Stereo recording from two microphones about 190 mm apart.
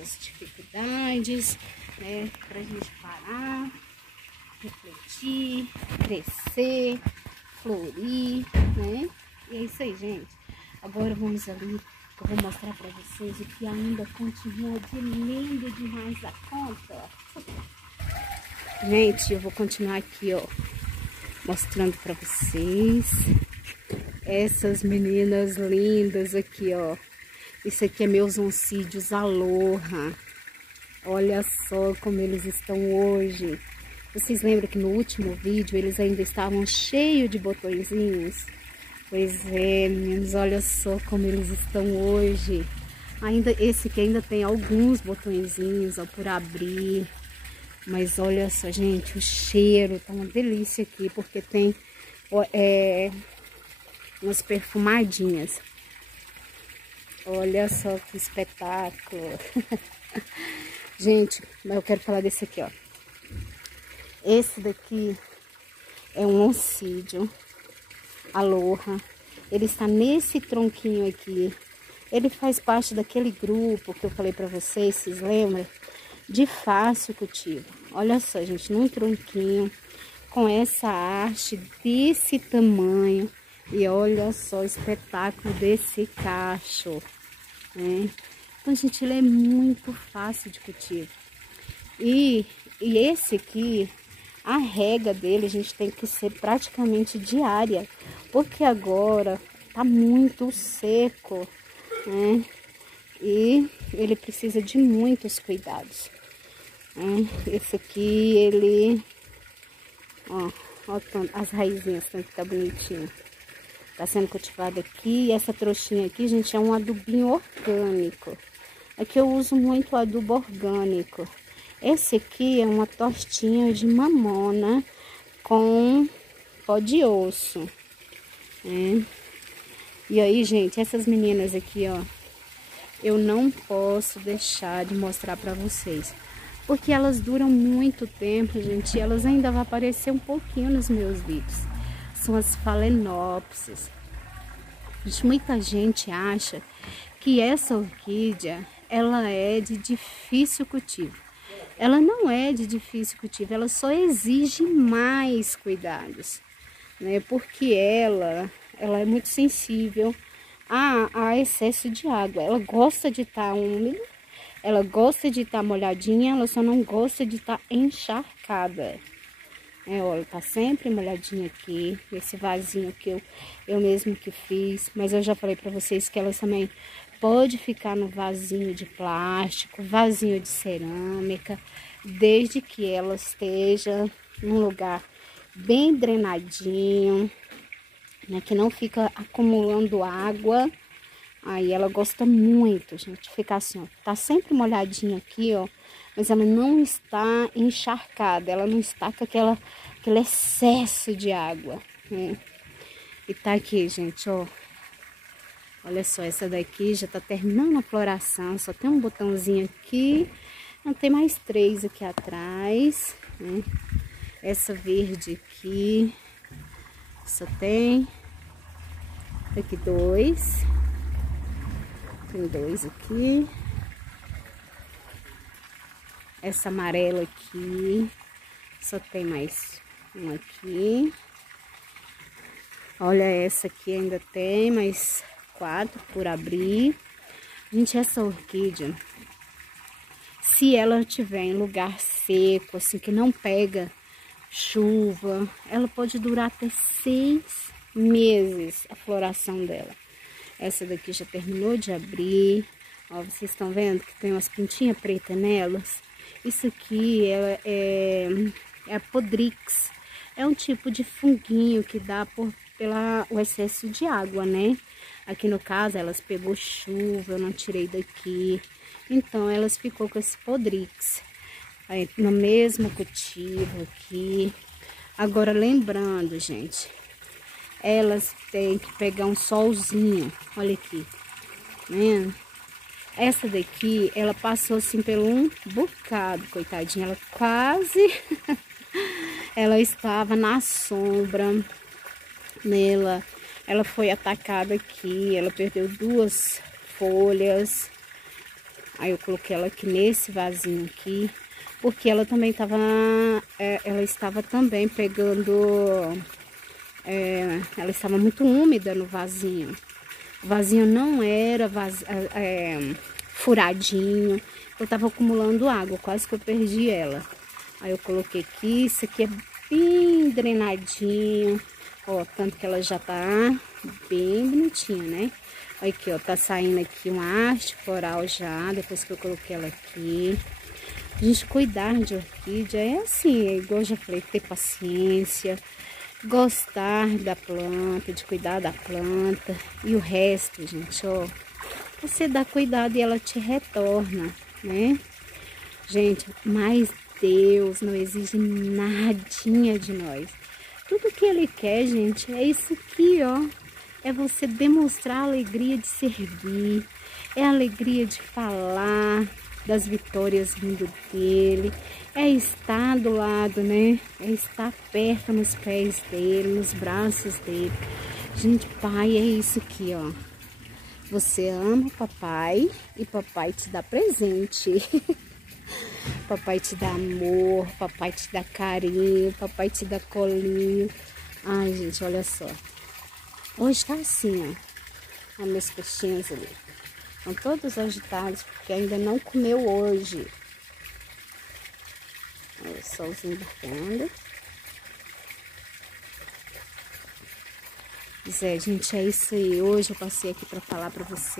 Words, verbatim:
dificuldades, né, para a gente parar, refletir, crescer, florir, né? E é isso aí, gente. Agora vamos ali, eu vou mostrar para vocês o que ainda continua de lindo demais da conta. Gente, eu vou continuar aqui, ó, mostrando para vocês essas meninas lindas aqui, ó. Isso aqui é meus oncídeos Aloha. Olha só como eles estão hoje. Vocês lembram que no último vídeo eles ainda estavam cheios de botõezinhos? Pois é, meninos, olha só como eles estão hoje. Ainda, esse aqui ainda tem alguns botõezinhos, ó, por abrir. Mas olha só, gente, o cheiro tá uma delícia aqui, porque tem ó, é, umas perfumadinhas. Olha só que espetáculo. Gente, eu quero falar desse aqui, ó. Esse daqui é um oncídio Aloha. Ele está nesse tronquinho aqui. Ele faz parte daquele grupo que eu falei pra vocês, vocês lembram? De fácil cultivo. Olha só, gente, num tronquinho com essa haste desse tamanho. E olha só o espetáculo desse cacho, né? Então, gente, ele é muito fácil de cultivo. E, e esse aqui, a rega dele, a gente tem que ser praticamente diária. Porque agora tá muito seco, né? E ele precisa de muitos cuidados, né? Esse aqui, ele... Ó, ó as raizinhas, tanto que tá bonitinho. Tá sendo cultivado aqui. E essa trouxinha aqui, gente, é um adubinho orgânico. Aqui eu uso muito adubo orgânico. Esse aqui é uma tostinha de mamona com pó de osso, né? E aí, gente, essas meninas aqui, ó, eu não posso deixar de mostrar pra vocês. Porque elas duram muito tempo, gente, e elas ainda vão aparecer um pouquinho nos meus vídeos. São as Phalaenopsis. Muita gente acha que essa orquídea, ela é de difícil cultivo. Ela não é de difícil cultivo, ela só exige mais cuidados, né? Porque ela, ela é muito sensível a, a excesso de água. Ela gosta de estar úmida, ela gosta de estar molhadinha, ela só não gosta de estar encharcada. É, olha, tá sempre molhadinha aqui, esse vasinho que eu, eu mesmo que fiz. Mas eu já falei pra vocês que elas também pode ficar no vasinho de plástico, vasinho de cerâmica, desde que ela esteja num lugar bem drenadinho, né, que não fica acumulando água. Aí ela gosta muito, gente, de ficar assim, ó, tá sempre molhadinha aqui, ó, mas ela não está encharcada, ela não está com aquela, aquele excesso de água, né? E tá aqui, gente, ó, Olha só, essa daqui já tá terminando a floração, só tem um botãozinho aqui. Não, tem mais três aqui atrás, né? Essa verde aqui, só tem aqui dois. Tem dois aqui. Essa amarela aqui, só tem mais um aqui. Olha, essa aqui ainda tem mais quatro por abrir. Gente, essa orquídea, se ela tiver em lugar seco, assim, que não pega chuva, ela pode durar até seis meses a floração dela. Essa daqui já terminou de abrir. Ó, vocês estão vendo que tem umas pintinhas pretas nelas? Isso aqui é, é, é a Podrix. É um tipo de funguinho que dá por, pela, o excesso de água, né? Aqui no caso, elas pegou chuva, eu não tirei daqui. Então, elas ficou com esse Podrix. Aí, no mesmo cultivo aqui. Agora, lembrando, gente, elas têm que pegar um solzinho. Olha aqui, tá vendo? Essa daqui, ela passou assim pelo um bocado, coitadinha. Ela quase... ela estava na sombra. Nela, ela foi atacada aqui. Ela perdeu duas folhas. Aí eu coloquei ela aqui nesse vasinho aqui. Porque ela também estava... É, ela estava também pegando... É, ela estava muito úmida no vasinho. O vasinho não era vaz, é, furadinho. Eu tava acumulando água, quase que eu perdi ela. Aí eu coloquei aqui, isso aqui é bem drenadinho. Ó, tanto que ela já tá bem bonitinha, né? Olha aqui, ó, tá saindo aqui uma haste floral já, depois que eu coloquei ela aqui. A gente cuidar de orquídea é assim, é igual eu já falei, ter paciência. Gostar da planta, de cuidar da planta. E o resto, gente, ó, você dá cuidado e ela te retorna, né? Gente, mas Deus não exige nadinha de nós. Tudo que Ele quer, gente, é isso aqui, ó. É você demonstrar a alegria de servir. É a alegria de falar das vitórias vindo dele, é estar do lado, né? É estar perto nos pés dele, nos braços dele. Gente, pai, é isso aqui, ó. Você ama papai e papai te dá presente. Papai te dá amor, papai te dá carinho, papai te dá colinho. Ai, gente, olha só. Hoje tá assim, ó. Olha meus peixinhos ali. Estão todos agitados porque ainda não comeu hoje. Olha o solzinho batendo. Pois é, gente, é isso aí. Hoje eu passei aqui para falar para vocês.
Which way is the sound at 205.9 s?
Centre (ahead or behind).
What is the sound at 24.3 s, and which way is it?
Speech, centre (ahead or behind).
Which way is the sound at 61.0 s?
15° left (ahead or behind).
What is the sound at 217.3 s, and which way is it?
Speech, 5° left (ahead or behind).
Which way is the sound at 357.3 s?
5° right (ahead or behind).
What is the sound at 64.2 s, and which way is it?
Speech, 20° left (ahead or behind).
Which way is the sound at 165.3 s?
5° right (ahead or behind).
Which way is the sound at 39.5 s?
5° left (ahead or behind).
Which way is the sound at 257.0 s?
5° right (ahead or behind).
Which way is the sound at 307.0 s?
Centre (ahead or behind).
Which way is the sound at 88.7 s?
10° right (ahead or behind).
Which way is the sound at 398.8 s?
Centre (ahead or behind).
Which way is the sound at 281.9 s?
5° right (ahead or behind).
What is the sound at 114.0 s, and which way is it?
Speech, 5° right (ahead or behind).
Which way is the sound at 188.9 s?
Centre (ahead or behind).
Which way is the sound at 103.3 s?
5° right (ahead or behind).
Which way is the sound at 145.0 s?
Centre (ahead or behind).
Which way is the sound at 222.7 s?
15° left (ahead or behind).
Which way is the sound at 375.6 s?
15° left (ahead or behind).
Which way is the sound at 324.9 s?
35° left (ahead or behind).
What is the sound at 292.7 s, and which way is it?
Speech, centre (ahead or behind).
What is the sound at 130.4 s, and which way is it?
Speech, centre (ahead or behind).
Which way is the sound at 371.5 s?
Centre (ahead or behind).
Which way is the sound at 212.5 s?
Centre (ahead or behind).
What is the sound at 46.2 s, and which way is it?
Speech, 5° right (ahead or behind).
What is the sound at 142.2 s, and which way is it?
Speech, 5° right (ahead or behind).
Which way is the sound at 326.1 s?
5° left (ahead or behind).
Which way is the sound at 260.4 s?
5° right (ahead or behind).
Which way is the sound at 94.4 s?
5° right (ahead or behind).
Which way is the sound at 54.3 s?
10° left (ahead or behind).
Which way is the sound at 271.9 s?
10° left (ahead or behind).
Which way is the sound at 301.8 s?
Centre (ahead or behind).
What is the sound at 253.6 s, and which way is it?
Speech, 5° right (ahead or behind).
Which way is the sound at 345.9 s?
Centre (ahead or behind).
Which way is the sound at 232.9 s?
15° left (ahead or behind).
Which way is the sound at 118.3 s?
Centre (ahead or behind).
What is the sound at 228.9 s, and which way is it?
Speech, 5° right (ahead or behind).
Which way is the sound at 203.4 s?
Centre (ahead or behind).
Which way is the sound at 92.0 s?
Centre (ahead or behind).